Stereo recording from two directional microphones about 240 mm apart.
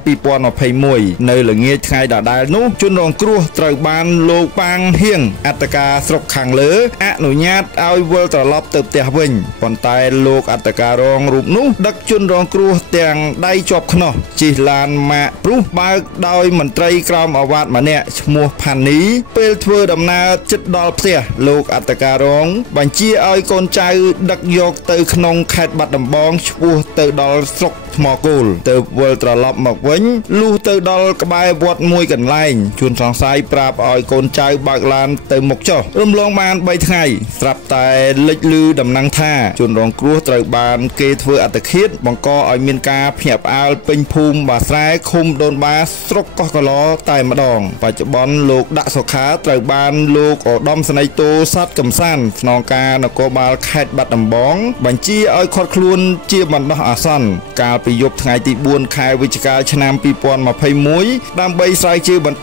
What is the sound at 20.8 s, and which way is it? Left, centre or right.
Speech, left.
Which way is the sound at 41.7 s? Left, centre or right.
Left.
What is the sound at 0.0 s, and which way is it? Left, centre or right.
Speech, left.